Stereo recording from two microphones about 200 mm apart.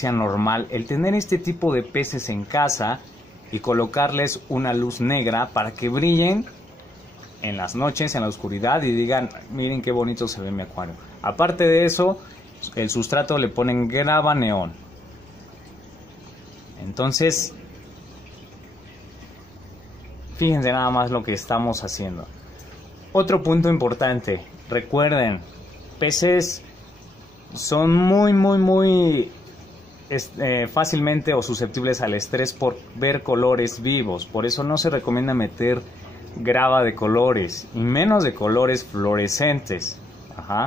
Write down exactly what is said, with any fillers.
normal el tener este tipo de peces en casa y colocarles una luz negra para que brillen en las noches, en la oscuridad, y digan, miren qué bonito se ve mi acuario. Aparte de eso, el sustrato le ponen grava neón. Entonces, fíjense nada más lo que estamos haciendo. Otro punto importante, recuerden, peces son muy muy muy eh, fácilmente o susceptibles al estrés por ver colores vivos. Por eso no se recomienda meter grava de colores y menos de colores fluorescentes. Ajá.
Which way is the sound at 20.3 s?
15° left (ahead or behind).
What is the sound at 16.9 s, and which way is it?
Speech, 15° left (ahead or behind).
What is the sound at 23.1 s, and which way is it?
Speech, 15° left (ahead or behind).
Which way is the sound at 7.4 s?
15° left (ahead or behind).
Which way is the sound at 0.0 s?
15° left (ahead or behind).